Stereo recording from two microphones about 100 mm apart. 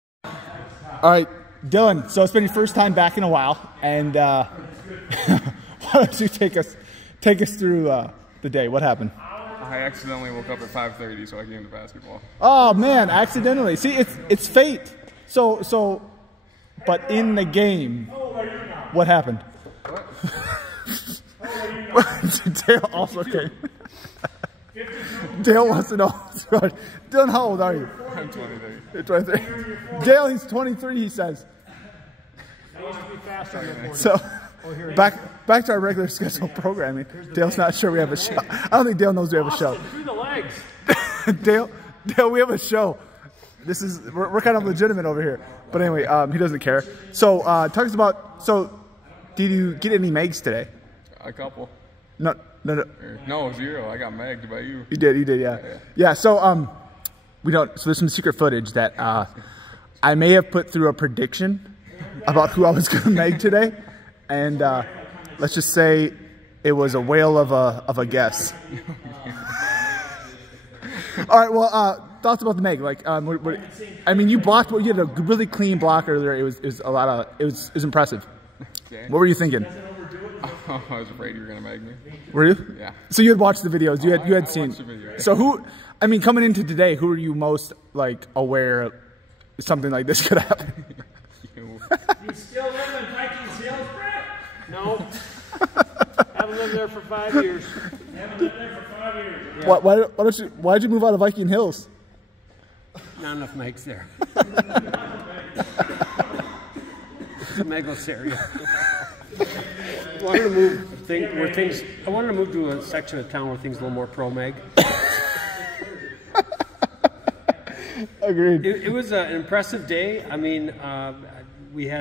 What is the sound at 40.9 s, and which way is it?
A man's voice, centre (ahead or behind).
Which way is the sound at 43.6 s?
35° right (ahead or behind).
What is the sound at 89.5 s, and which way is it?
A man's voice, 85° right.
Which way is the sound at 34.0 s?
45° right (ahead or behind).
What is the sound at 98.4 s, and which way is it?
A man's voice, 50° right (ahead or behind).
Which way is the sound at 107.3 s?
60° right (ahead or behind).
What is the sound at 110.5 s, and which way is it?
A man's voice, 30° right (ahead or behind).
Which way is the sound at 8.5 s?
90° right.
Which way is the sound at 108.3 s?
60° right (ahead or behind).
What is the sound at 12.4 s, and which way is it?
A man's voice, 90° right.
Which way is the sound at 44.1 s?
25° right (ahead or behind).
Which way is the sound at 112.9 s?
40° right (ahead or behind).